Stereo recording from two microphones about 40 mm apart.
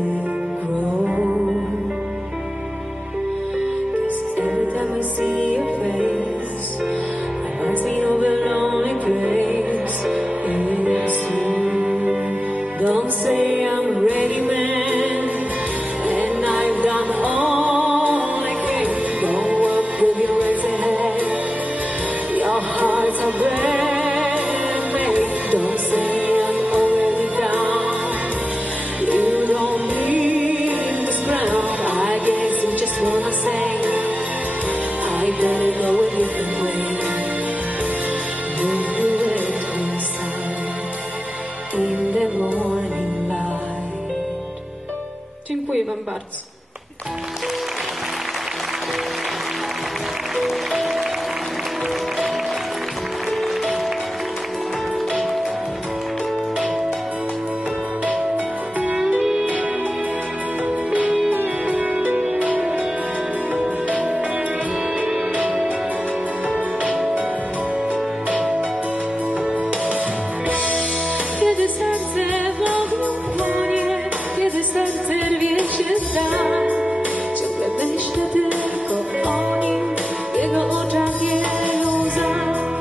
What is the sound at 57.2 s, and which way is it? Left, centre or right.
Music, right.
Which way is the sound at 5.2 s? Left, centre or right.
Right.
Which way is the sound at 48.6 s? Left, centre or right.
Centre.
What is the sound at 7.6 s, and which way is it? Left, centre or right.
Music, right.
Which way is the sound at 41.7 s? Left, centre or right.
Right.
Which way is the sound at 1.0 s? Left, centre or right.
Right.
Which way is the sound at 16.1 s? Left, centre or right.
Right.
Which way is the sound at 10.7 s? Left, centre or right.
Right.